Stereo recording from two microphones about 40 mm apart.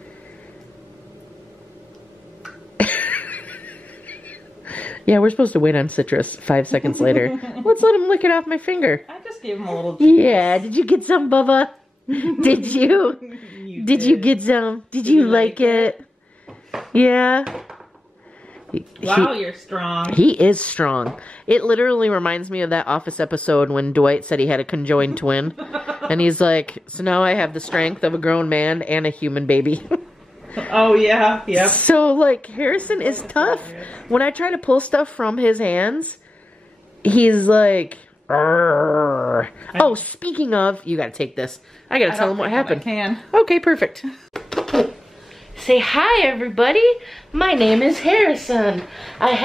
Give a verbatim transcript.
Yeah, we're supposed to wait on citrus five seconds later. Let's let him lick it off my finger. I just gave him a little juice. Yeah, did you get some, Bubba? Did you? you did, did you get some? Did, did you, you like, like it? it? Yeah. Wow, he, you're strong. He is strong. It literally reminds me of that Office episode when Dwight said he had a conjoined twin. And he's like, so now I have the strength of a grown man and a human baby. Oh, yeah. Yep. So, like, Harrison is tough. When I try to pull stuff from his hands, he's like, argh. Oh, speaking of, you gotta take this. I gotta I tell him what happened. I can. Okay, perfect. Say hi, everybody. My name is Harrison. I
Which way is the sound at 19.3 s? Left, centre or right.
Centre.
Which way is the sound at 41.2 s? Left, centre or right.
Centre.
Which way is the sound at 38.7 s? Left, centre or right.
Left.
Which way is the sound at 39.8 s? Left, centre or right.
Left.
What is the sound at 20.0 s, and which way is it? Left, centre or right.
Speech, left.